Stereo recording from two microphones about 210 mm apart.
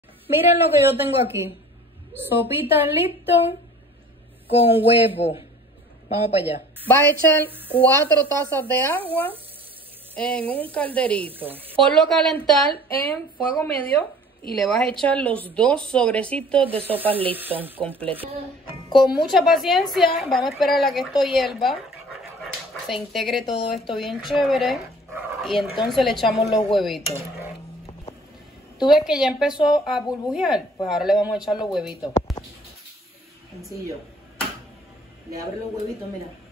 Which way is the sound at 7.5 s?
10° right (ahead or behind).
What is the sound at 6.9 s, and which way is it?
A woman's voice, 10° left (ahead or behind).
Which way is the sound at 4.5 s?
30° left (ahead or behind).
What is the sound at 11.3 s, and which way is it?
Speech, 10° right (ahead or behind).